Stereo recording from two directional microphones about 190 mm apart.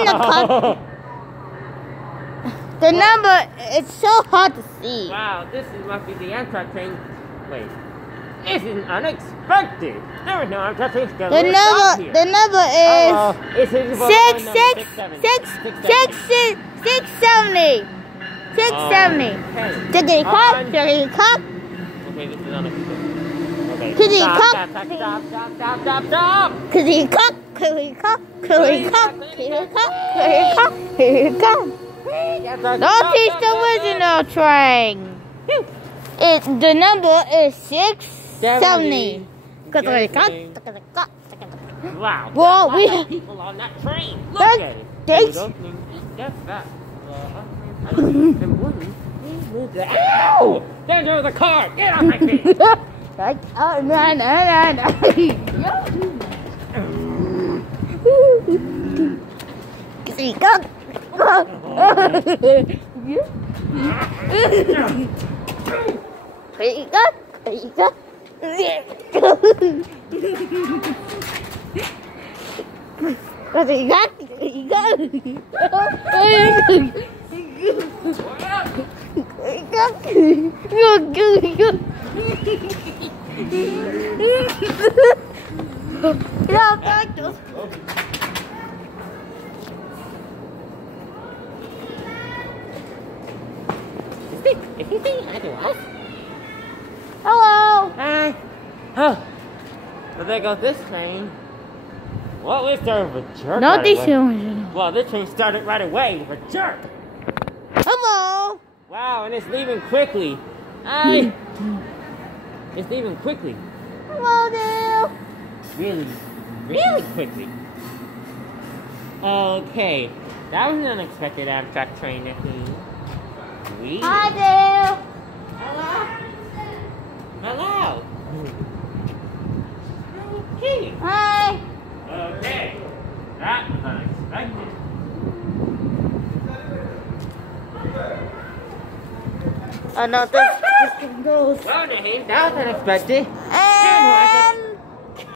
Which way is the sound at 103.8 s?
Centre (ahead or behind).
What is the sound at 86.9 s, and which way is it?
Speech, 40° left (ahead or behind).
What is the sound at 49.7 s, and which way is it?
Speech, 30° right (ahead or behind).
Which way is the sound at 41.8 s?
10° right (ahead or behind).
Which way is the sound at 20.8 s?
15° right (ahead or behind).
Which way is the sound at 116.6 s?
30° right (ahead or behind).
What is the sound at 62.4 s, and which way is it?
A child's voice, 20° right (ahead or behind).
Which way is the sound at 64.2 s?
30° left (ahead or behind).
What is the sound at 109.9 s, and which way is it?
Speech, 25° right (ahead or behind).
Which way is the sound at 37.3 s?
20° right (ahead or behind).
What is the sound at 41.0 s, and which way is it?
Speech, 15° right (ahead or behind).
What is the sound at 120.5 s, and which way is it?
Speech, 20° right (ahead or behind).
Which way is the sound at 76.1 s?
30° right (ahead or behind).